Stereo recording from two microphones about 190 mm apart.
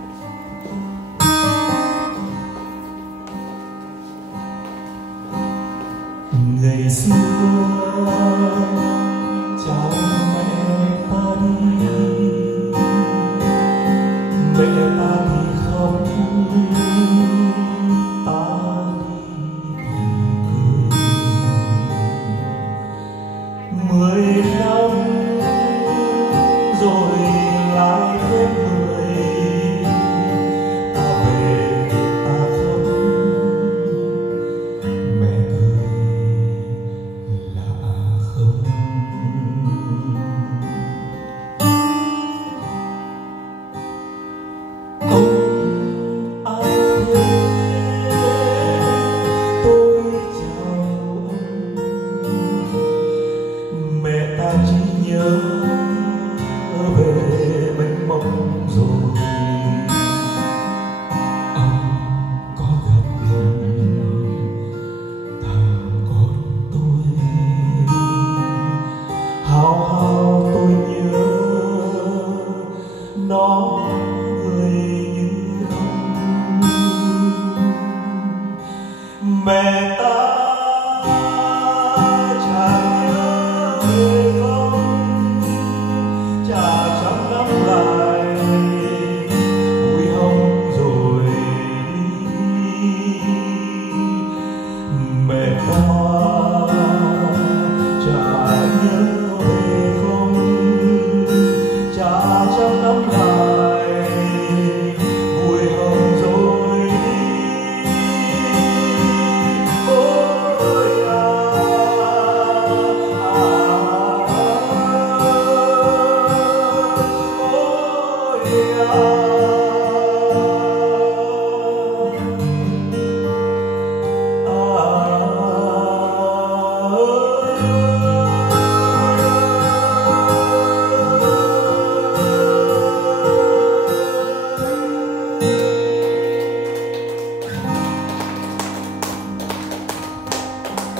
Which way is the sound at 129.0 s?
35° right (ahead or behind).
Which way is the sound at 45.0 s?
35° right (ahead or behind).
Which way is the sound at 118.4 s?
35° right (ahead or behind).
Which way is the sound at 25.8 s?
35° right (ahead or behind).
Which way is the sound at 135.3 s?
30° right (ahead or behind).